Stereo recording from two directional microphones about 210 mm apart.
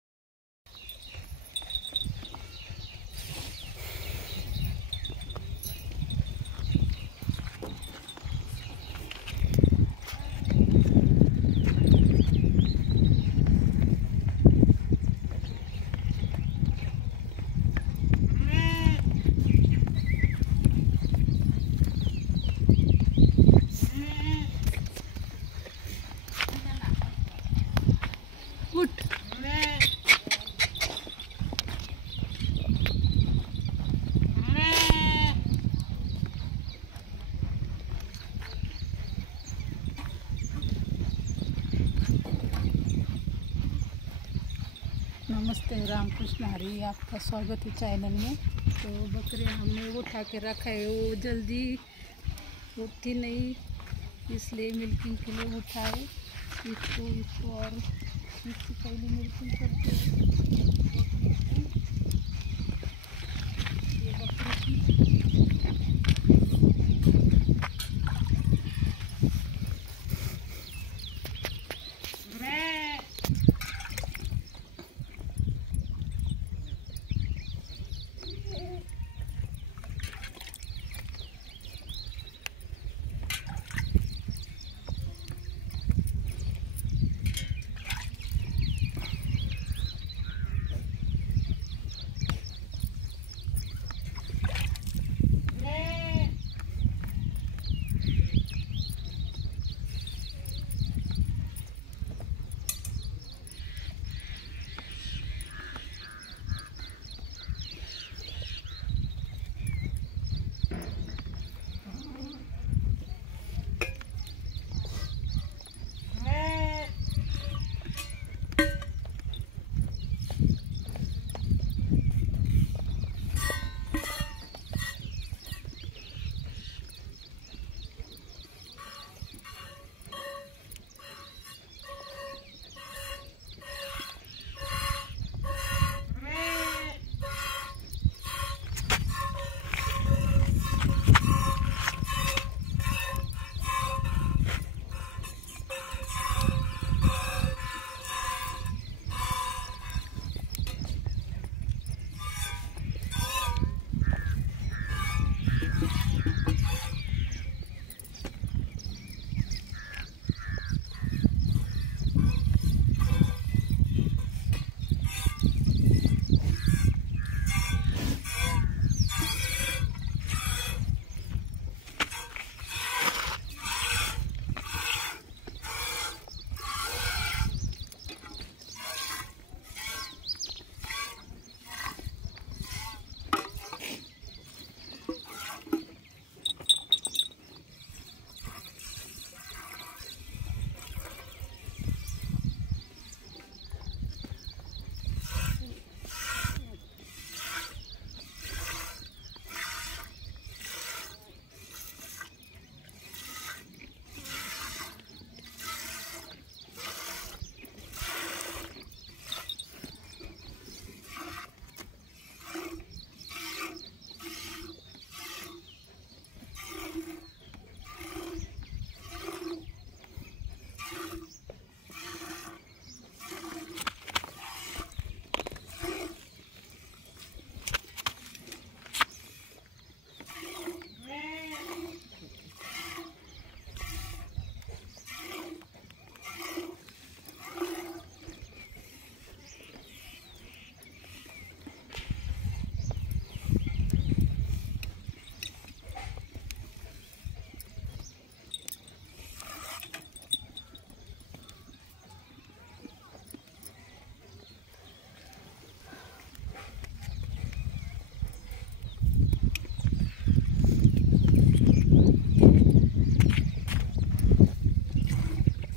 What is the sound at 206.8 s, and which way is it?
Toilet flush, centre (ahead or behind).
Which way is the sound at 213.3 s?
Centre (ahead or behind).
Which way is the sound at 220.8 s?
5° left (ahead or behind).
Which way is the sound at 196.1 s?
5° left (ahead or behind).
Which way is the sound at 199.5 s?
5° left (ahead or behind).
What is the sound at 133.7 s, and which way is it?
Mechanisms, 5° left (ahead or behind).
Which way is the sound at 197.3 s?
5° left (ahead or behind).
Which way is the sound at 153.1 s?
Centre (ahead or behind).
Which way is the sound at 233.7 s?
5° left (ahead or behind).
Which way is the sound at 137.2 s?
5° left (ahead or behind).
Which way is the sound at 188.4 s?
5° left (ahead or behind).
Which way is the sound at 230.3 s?
5° left (ahead or behind).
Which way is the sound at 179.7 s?
5° left (ahead or behind).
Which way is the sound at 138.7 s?
15° right (ahead or behind).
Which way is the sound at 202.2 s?
Centre (ahead or behind).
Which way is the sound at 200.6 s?
5° left (ahead or behind).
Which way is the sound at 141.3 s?
Centre (ahead or behind).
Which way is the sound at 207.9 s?
Centre (ahead or behind).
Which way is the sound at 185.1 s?
10° left (ahead or behind).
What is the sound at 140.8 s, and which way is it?
Music, 10° left (ahead or behind).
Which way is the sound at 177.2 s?
5° left (ahead or behind).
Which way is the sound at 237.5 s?
5° left (ahead or behind).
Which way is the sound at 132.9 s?
5° left (ahead or behind).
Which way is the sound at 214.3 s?
Centre (ahead or behind).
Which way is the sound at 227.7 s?
25° right (ahead or behind).